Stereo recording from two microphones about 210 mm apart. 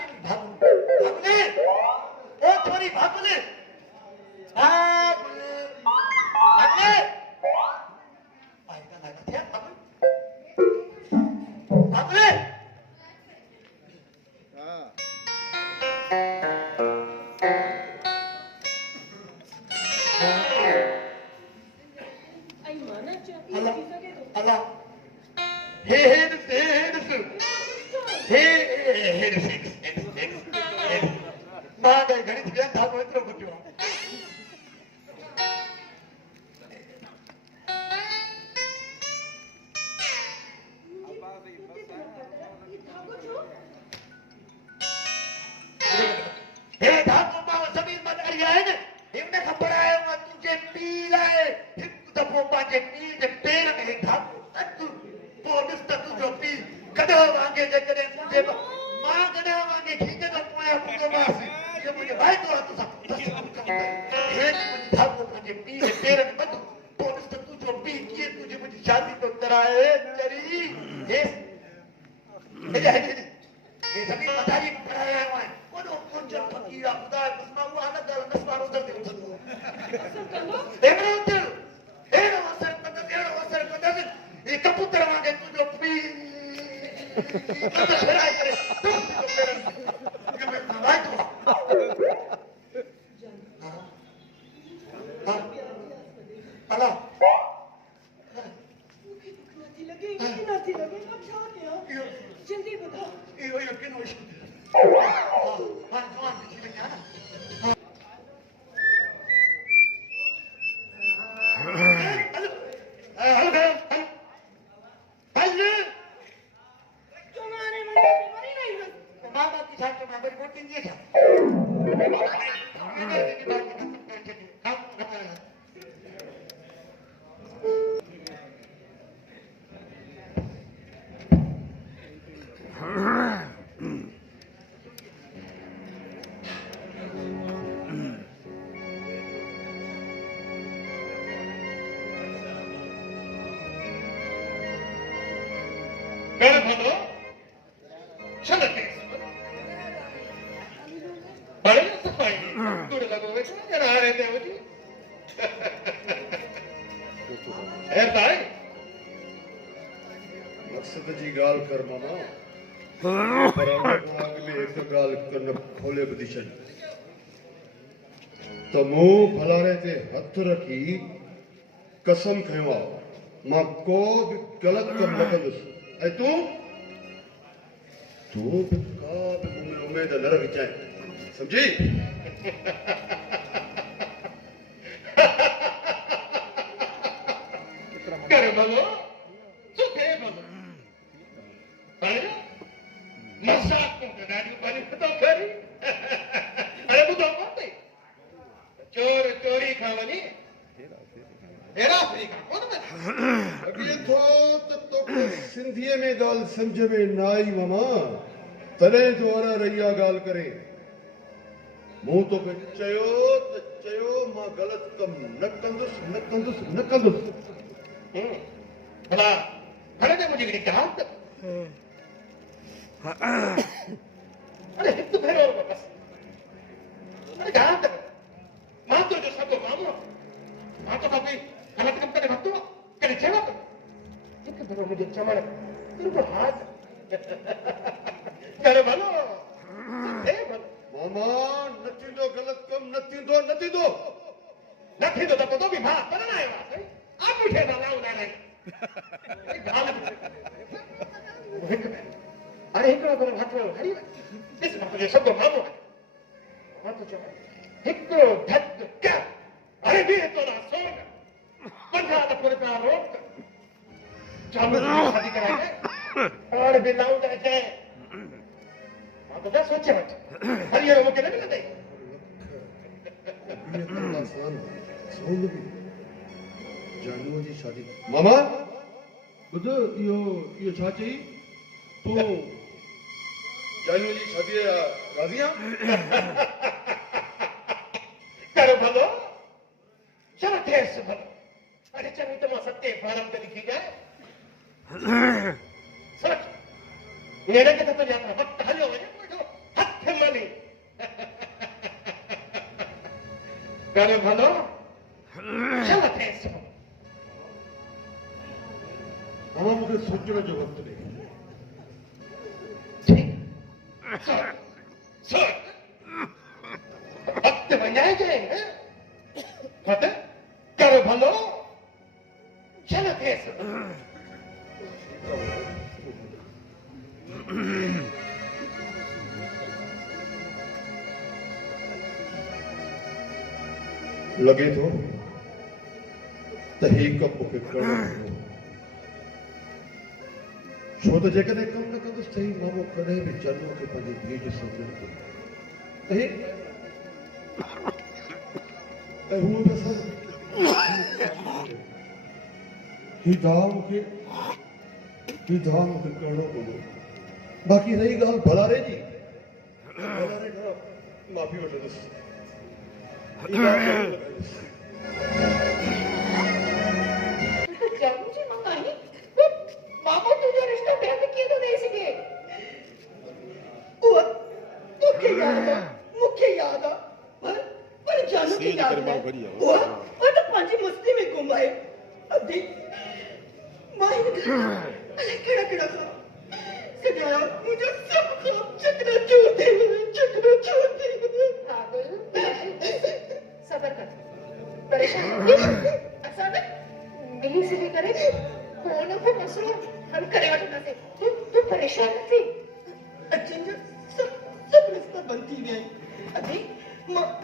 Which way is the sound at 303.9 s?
50° left (ahead or behind).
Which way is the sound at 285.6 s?
10° left (ahead or behind).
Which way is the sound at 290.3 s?
45° left (ahead or behind).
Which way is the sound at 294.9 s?
10° left (ahead or behind).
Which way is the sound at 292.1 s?
40° left (ahead or behind).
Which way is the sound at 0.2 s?
50° left (ahead or behind).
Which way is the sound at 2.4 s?
40° left (ahead or behind).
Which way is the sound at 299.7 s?
45° left (ahead or behind).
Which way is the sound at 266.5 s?
45° left (ahead or behind).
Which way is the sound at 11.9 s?
50° left (ahead or behind).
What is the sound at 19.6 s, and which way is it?
Music, 50° left (ahead or behind).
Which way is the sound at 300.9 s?
50° left (ahead or behind).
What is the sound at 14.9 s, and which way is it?
Music, 50° left (ahead or behind).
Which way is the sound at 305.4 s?
Centre (ahead or behind).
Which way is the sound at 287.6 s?
40° left (ahead or behind).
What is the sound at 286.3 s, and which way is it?
Snicker, 45° left (ahead or behind).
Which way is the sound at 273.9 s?
10° left (ahead or behind).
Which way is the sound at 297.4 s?
45° left (ahead or behind).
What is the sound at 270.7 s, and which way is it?
A man's voice, 45° left (ahead or behind).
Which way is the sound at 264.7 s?
5° left (ahead or behind).